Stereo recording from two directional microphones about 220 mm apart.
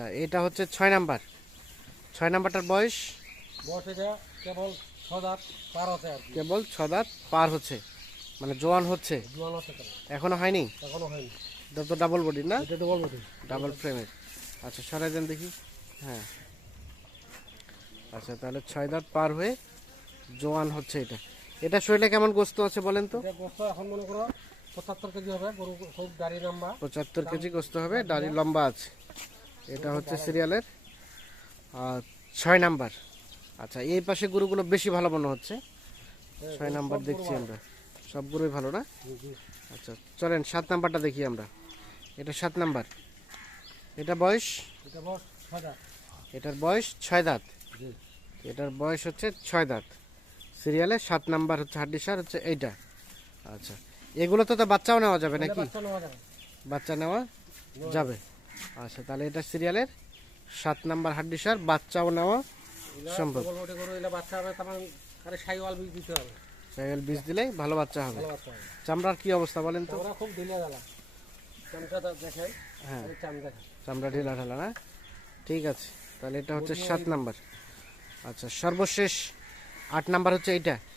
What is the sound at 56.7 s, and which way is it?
Speech, centre (ahead or behind).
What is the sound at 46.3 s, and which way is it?
Speech, 5° left (ahead or behind).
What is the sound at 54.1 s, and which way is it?
Speech, centre (ahead or behind).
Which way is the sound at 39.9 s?
5° left (ahead or behind).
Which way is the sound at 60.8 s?
Centre (ahead or behind).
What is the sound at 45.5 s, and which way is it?
Speech, 35° right (ahead or behind).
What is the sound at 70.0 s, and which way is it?
Speech, 30° right (ahead or behind).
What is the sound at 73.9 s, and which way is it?
Speech, 5° left (ahead or behind).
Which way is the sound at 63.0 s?
Centre (ahead or behind).